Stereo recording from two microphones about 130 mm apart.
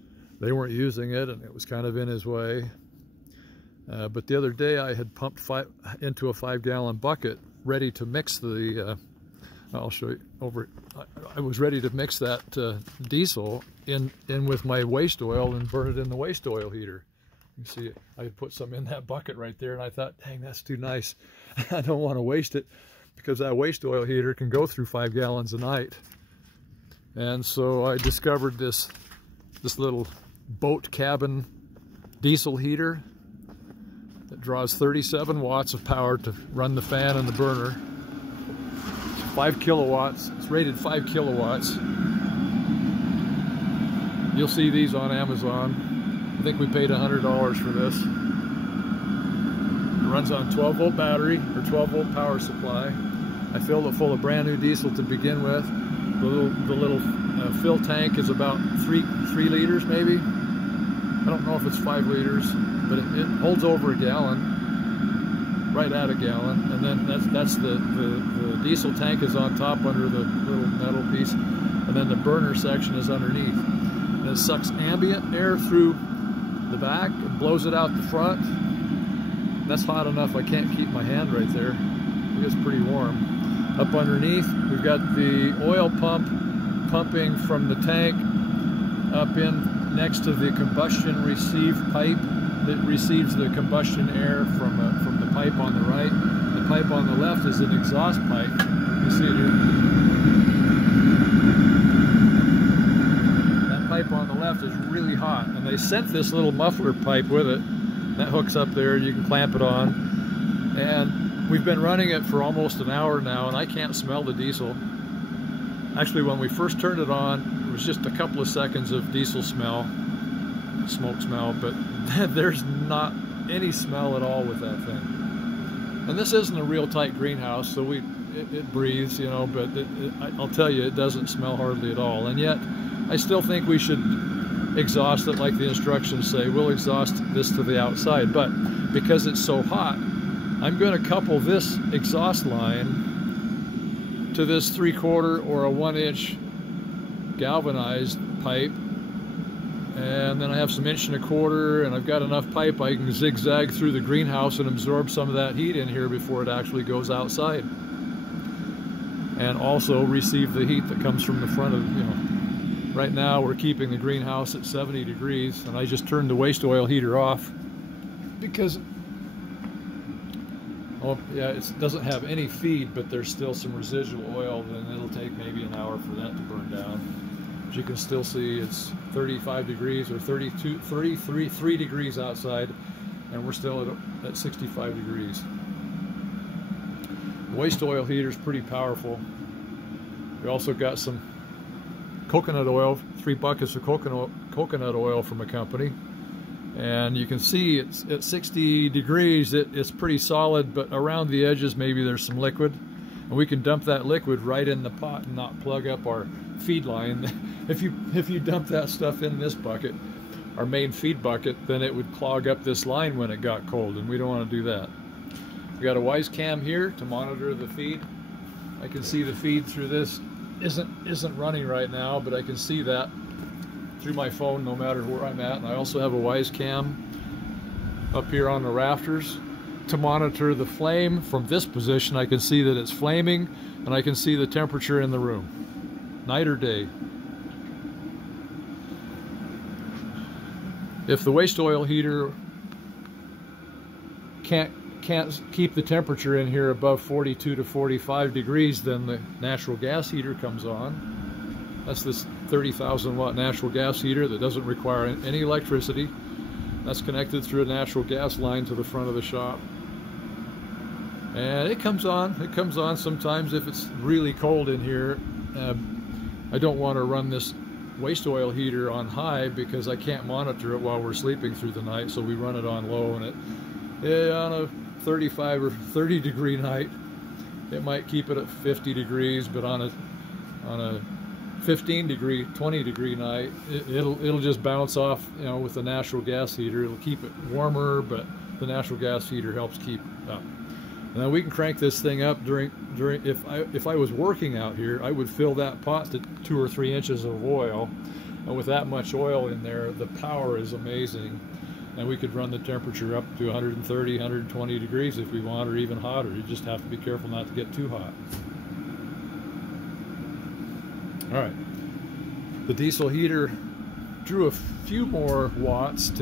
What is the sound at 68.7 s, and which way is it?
Speech, 15° left (ahead or behind).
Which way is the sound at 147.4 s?
Centre (ahead or behind).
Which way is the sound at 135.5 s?
10° left (ahead or behind).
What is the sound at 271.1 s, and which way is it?
Speech, 10° left (ahead or behind).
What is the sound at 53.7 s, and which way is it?
Speech, 20° left (ahead or behind).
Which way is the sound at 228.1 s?
Centre (ahead or behind).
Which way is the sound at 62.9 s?
15° left (ahead or behind).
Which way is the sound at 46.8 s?
35° left (ahead or behind).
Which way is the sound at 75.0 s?
25° left (ahead or behind).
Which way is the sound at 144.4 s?
5° left (ahead or behind).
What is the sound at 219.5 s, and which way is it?
Speech, 20° right (ahead or behind).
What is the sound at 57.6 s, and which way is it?
Speech, 15° left (ahead or behind).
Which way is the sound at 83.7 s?
20° left (ahead or behind).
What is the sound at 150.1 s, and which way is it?
Speech, 5° left (ahead or behind).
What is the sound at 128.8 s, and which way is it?
Speech, 10° left (ahead or behind).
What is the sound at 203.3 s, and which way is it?
Speech, 10° left (ahead or behind).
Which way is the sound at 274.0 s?
5° left (ahead or behind).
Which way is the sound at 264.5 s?
90° left.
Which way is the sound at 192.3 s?
25° left (ahead or behind).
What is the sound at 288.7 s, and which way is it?
Speech, centre (ahead or behind).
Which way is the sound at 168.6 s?
35° left (ahead or behind).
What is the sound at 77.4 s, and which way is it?
Speech, 30° left (ahead or behind).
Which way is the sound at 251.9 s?
5° left (ahead or behind).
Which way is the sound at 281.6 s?
5° left (ahead or behind).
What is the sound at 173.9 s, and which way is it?
Speech, 5° left (ahead or behind).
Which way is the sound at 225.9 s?
Centre (ahead or behind).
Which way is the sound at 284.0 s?
Centre (ahead or behind).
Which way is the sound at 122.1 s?
10° left (ahead or behind).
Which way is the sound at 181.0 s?
10° left (ahead or behind).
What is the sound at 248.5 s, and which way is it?
Speech, 5° right (ahead or behind).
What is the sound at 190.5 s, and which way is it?
Speech, 5° left (ahead or behind).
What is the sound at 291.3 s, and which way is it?
Speech, 5° left (ahead or behind).